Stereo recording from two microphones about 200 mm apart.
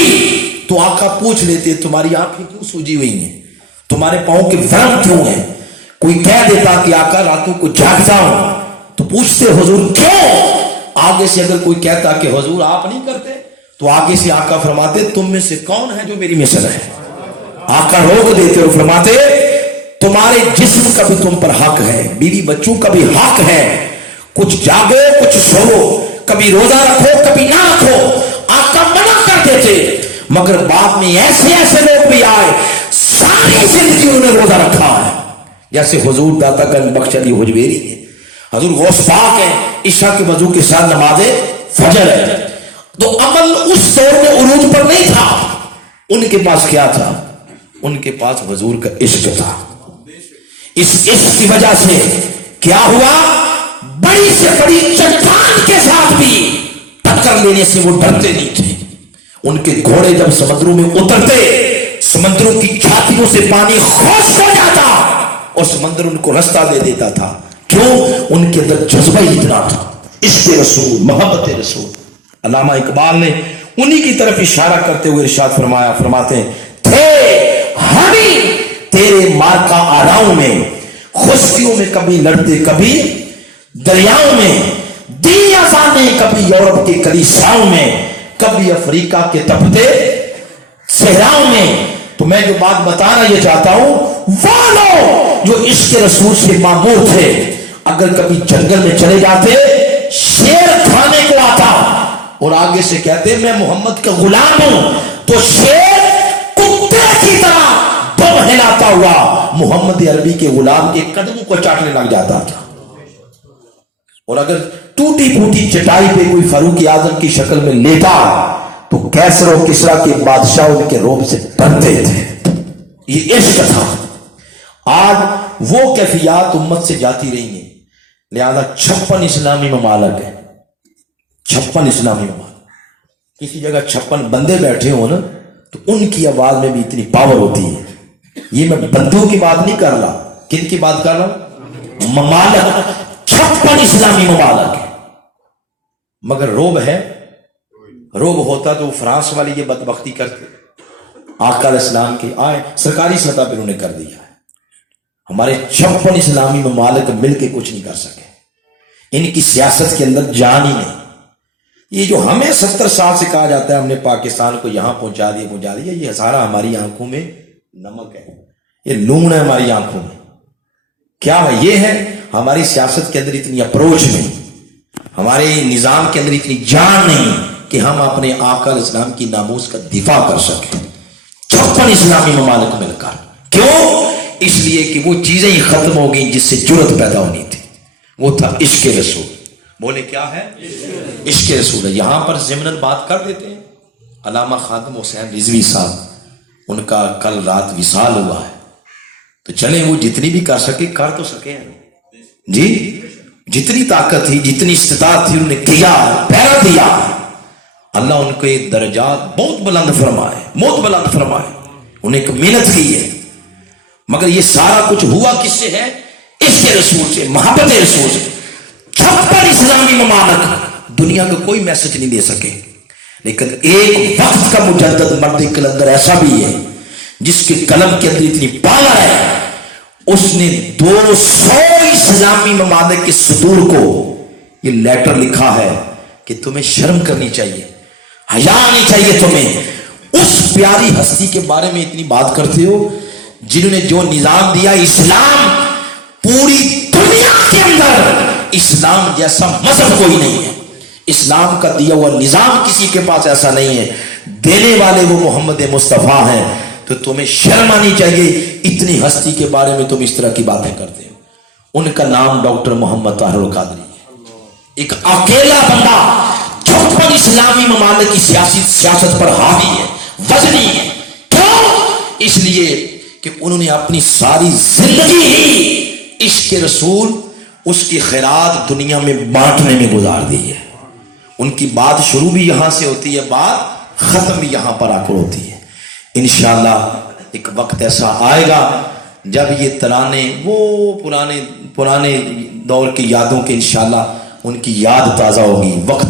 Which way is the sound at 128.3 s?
25° right (ahead or behind).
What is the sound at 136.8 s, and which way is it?
Speech, 30° right (ahead or behind).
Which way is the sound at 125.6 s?
25° right (ahead or behind).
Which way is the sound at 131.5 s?
35° right (ahead or behind).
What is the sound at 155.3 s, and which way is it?
Speech, 35° right (ahead or behind).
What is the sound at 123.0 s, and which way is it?
Speech, 35° right (ahead or behind).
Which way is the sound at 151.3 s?
35° right (ahead or behind).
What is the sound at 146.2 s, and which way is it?
Speech, 30° right (ahead or behind).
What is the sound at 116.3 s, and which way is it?
Speech, 30° right (ahead or behind).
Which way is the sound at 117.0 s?
20° right (ahead or behind).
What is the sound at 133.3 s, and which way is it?
Speech, 30° right (ahead or behind).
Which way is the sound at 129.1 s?
35° right (ahead or behind).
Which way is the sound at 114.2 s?
30° right (ahead or behind).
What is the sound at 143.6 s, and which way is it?
Speech, 40° right (ahead or behind).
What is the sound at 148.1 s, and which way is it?
Speech, 30° right (ahead or behind).